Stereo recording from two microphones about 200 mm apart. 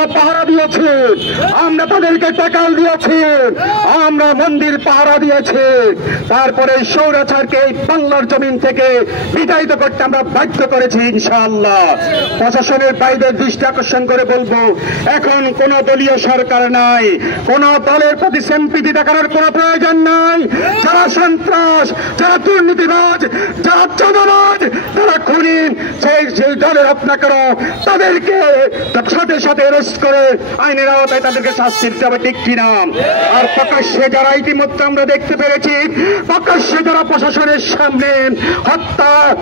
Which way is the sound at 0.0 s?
55° right (ahead or behind).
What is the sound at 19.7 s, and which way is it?
A man's voice, 60° right (ahead or behind).